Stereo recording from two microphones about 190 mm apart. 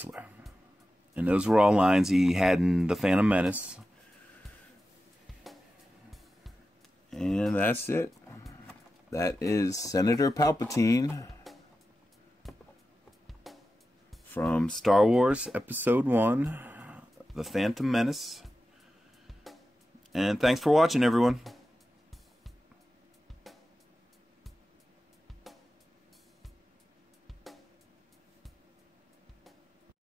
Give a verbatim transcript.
And those were all lines he had in The Phantom Menace. And that's it. That is Senator Palpatine from Star Wars Episode one, The Phantom Menace. And thanks for watching, everyone.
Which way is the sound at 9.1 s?
15° left (ahead or behind).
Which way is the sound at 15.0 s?
Centre (ahead or behind).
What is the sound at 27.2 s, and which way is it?
Music, centre (ahead or behind).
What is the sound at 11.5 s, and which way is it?
Music, centre (ahead or behind).